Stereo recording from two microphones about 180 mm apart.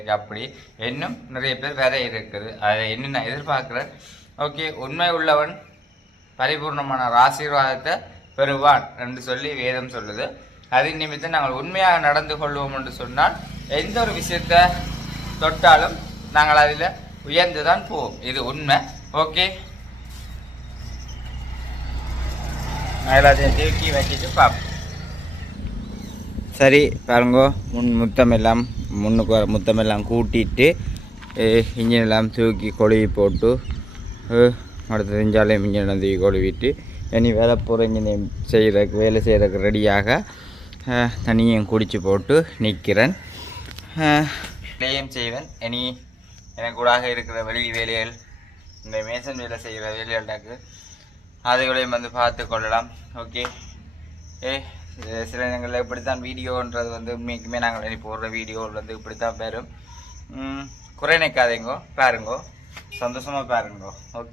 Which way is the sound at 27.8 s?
20° right (ahead or behind).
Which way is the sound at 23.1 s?
5° right (ahead or behind).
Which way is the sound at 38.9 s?
15° left (ahead or behind).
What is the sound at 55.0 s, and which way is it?
A man's voice, 5° right (ahead or behind).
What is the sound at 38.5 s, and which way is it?
Speech, centre (ahead or behind).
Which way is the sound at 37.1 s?
15° left (ahead or behind).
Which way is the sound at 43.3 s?
15° right (ahead or behind).